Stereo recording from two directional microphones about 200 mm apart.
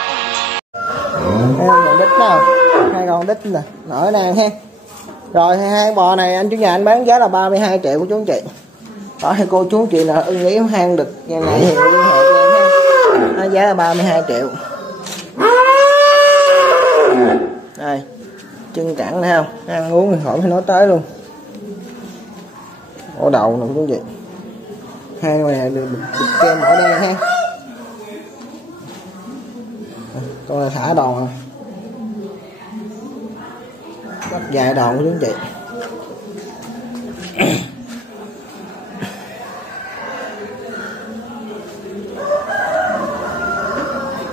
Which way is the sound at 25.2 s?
15° left (ahead or behind).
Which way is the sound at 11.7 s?
15° right (ahead or behind).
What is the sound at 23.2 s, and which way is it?
Speech, 5° left (ahead or behind).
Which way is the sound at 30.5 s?
25° left (ahead or behind).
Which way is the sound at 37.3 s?
30° left (ahead or behind).